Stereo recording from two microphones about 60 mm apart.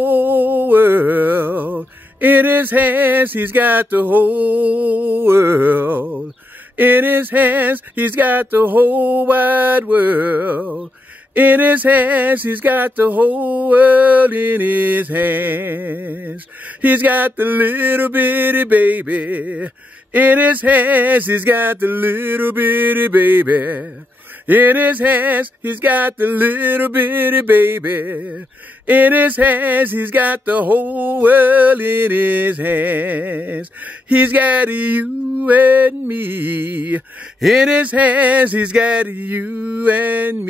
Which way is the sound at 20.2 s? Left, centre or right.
Right.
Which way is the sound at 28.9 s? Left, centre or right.
Right.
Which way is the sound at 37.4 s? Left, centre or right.
Centre.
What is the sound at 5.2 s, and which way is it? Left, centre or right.
Music, right.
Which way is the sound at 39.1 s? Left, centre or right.
Right.